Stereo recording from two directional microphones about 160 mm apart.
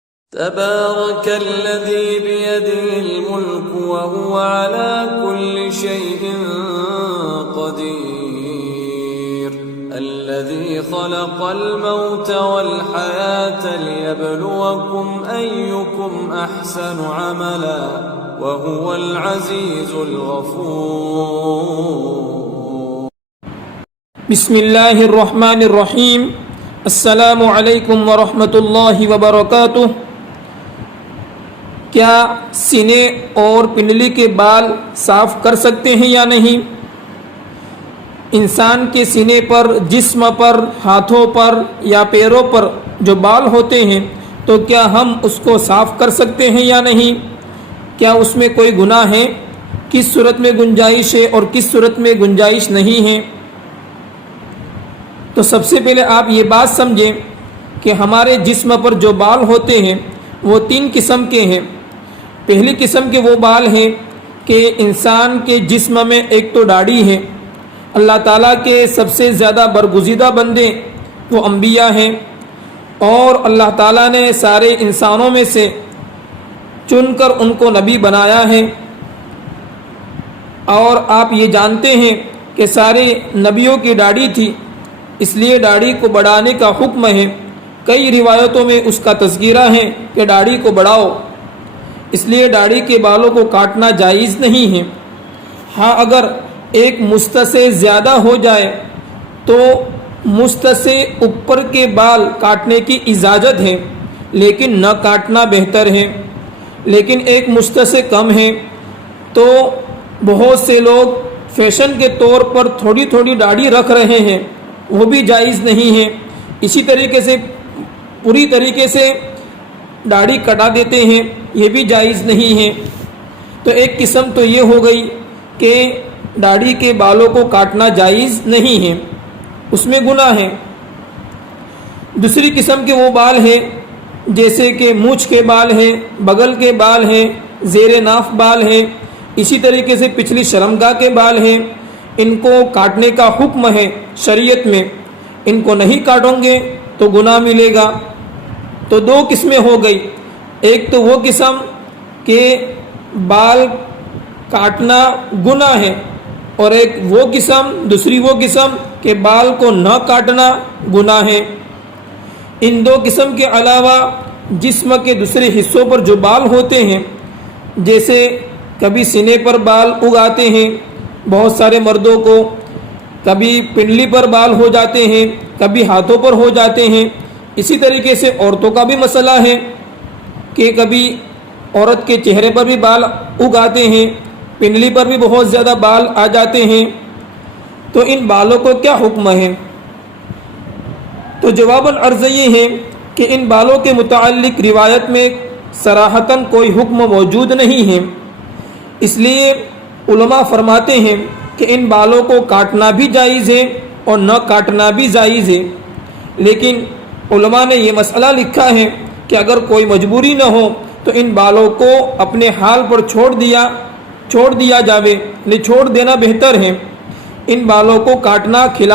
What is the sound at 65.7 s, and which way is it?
A man's voice, 35° right (ahead or behind).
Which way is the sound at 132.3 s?
40° right (ahead or behind).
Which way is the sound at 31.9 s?
30° right (ahead or behind).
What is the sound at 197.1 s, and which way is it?
Speech, 30° right (ahead or behind).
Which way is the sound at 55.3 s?
35° right (ahead or behind).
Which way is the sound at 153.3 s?
40° right (ahead or behind).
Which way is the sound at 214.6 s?
30° right (ahead or behind).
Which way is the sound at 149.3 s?
35° right (ahead or behind).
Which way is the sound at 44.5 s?
35° right (ahead or behind).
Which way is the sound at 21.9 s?
Centre (ahead or behind).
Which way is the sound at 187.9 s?
40° right (ahead or behind).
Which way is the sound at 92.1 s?
40° right (ahead or behind).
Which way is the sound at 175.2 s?
40° right (ahead or behind).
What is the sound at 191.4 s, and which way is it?
A man's voice, 40° right (ahead or behind).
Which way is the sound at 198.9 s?
35° right (ahead or behind).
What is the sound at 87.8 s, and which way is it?
A man's voice, 40° right (ahead or behind).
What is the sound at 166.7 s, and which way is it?
A man's voice, 30° right (ahead or behind).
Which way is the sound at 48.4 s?
35° right (ahead or behind).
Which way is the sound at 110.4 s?
40° right (ahead or behind).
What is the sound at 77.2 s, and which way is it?
A man's voice, 35° right (ahead or behind).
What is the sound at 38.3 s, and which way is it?
A woman's voice, 30° right (ahead or behind).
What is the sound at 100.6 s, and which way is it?
A man's voice, 40° right (ahead or behind).